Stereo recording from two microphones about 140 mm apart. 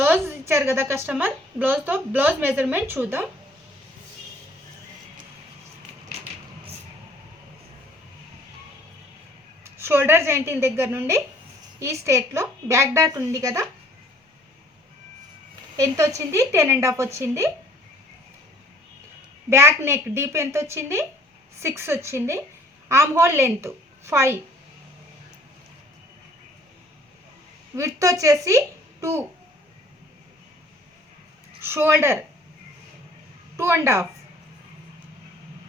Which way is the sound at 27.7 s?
20° right (ahead or behind).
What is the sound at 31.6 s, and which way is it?
A woman's voice, 15° right (ahead or behind).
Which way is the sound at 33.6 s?
20° right (ahead or behind).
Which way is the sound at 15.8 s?
25° right (ahead or behind).